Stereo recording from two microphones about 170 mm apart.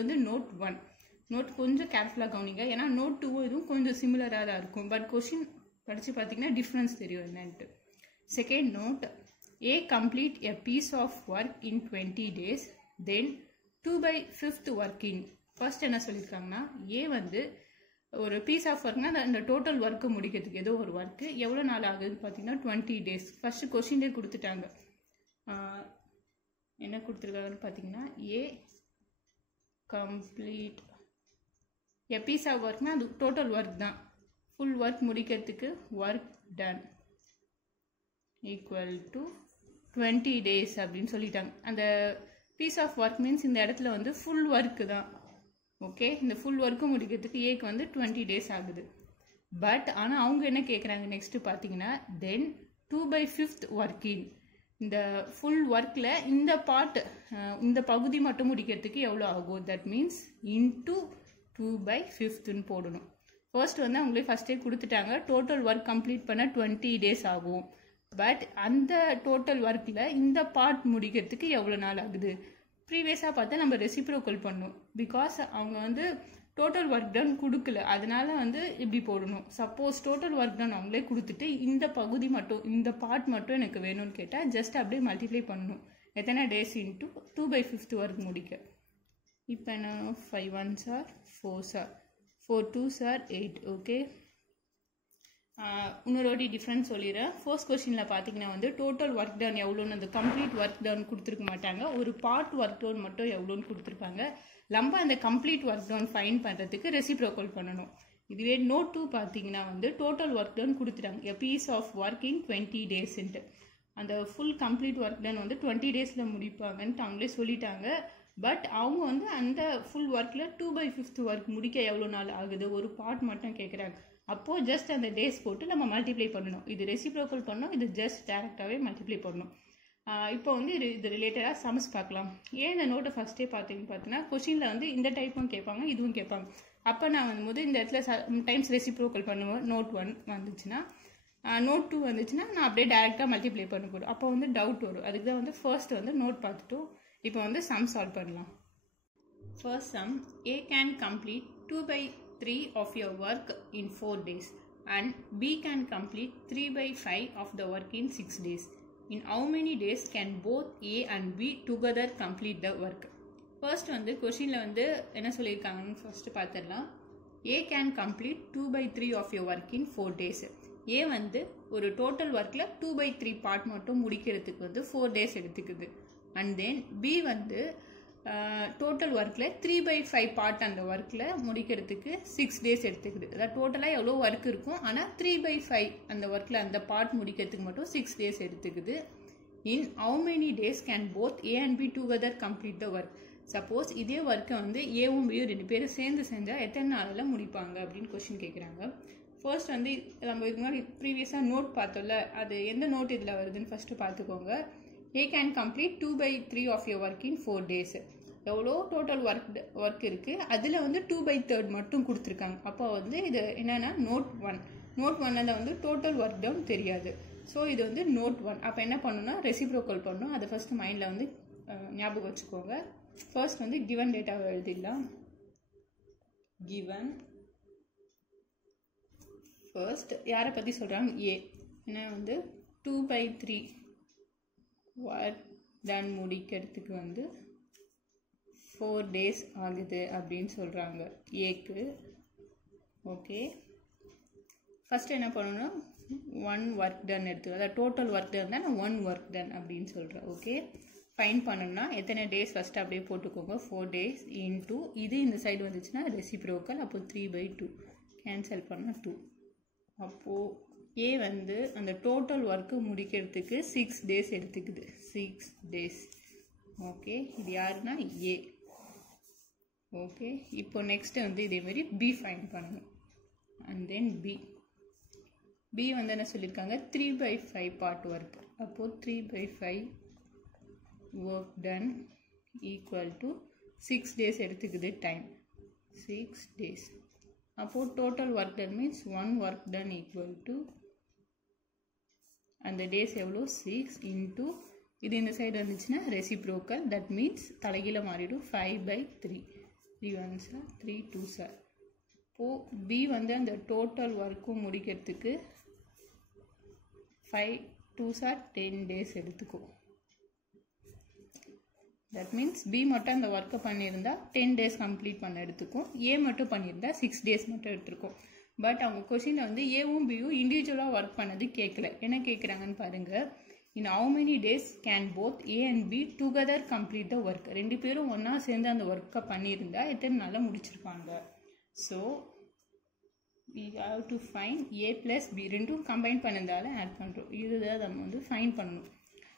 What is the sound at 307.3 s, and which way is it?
A woman's voice, 80° left.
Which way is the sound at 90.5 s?
60° left (ahead or behind).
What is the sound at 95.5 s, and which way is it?
A woman's voice, 60° left (ahead or behind).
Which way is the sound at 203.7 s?
65° left (ahead or behind).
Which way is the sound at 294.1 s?
70° left (ahead or behind).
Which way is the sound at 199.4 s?
65° left (ahead or behind).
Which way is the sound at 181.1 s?
65° left (ahead or behind).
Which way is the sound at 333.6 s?
90° left.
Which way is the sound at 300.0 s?
75° left (ahead or behind).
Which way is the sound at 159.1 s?
70° left (ahead or behind).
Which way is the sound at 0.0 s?
70° left (ahead or behind).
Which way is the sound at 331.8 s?
85° left.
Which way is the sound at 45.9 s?
70° left (ahead or behind).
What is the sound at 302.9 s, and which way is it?
A woman's voice, 80° left.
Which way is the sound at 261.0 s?
80° left.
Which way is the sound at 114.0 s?
55° left (ahead or behind).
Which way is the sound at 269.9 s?
70° left (ahead or behind).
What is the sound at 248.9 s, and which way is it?
A woman's voice, 70° left (ahead or behind).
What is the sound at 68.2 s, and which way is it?
A woman's voice, 65° left (ahead or behind).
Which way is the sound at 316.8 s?
70° left (ahead or behind).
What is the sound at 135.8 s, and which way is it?
A woman's voice, 60° left (ahead or behind).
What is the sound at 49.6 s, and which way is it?
A woman's voice, 70° left (ahead or behind).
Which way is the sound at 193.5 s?
60° left (ahead or behind).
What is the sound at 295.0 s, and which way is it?
A woman's voice, 75° left (ahead or behind).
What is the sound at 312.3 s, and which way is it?
A woman's voice, 75° left (ahead or behind).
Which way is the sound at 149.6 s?
80° left.